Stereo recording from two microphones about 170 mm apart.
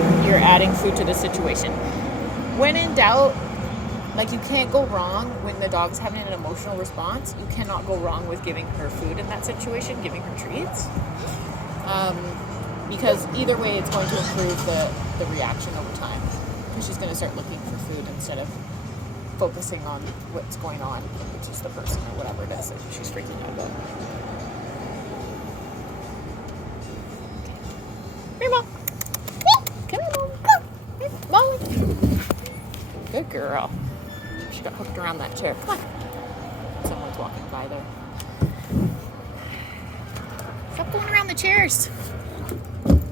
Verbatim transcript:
you're adding food to the situation. When in doubt, like, you can't go wrong when the dog's having an emotional response. You cannot go wrong with giving her food in that situation, giving her treats. Um, because either way, it's going to improve the, the reaction over time. Because she's going to start looking for food instead of focusing on what's going on, which is the person or whatever it is that she's freaking out about. Okay. Here, Mom. Come here, Mom. Here, Molly. Good girl. She got hooked around that chair. Come on. Someone's walking by there. Stop going around the chairs.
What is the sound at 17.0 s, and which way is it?
Speech, 25° right (ahead or behind).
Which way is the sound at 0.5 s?
15° right (ahead or behind).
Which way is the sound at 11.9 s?
25° right (ahead or behind).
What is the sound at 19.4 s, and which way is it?
Speech, 20° right (ahead or behind).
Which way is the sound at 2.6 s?
15° right (ahead or behind).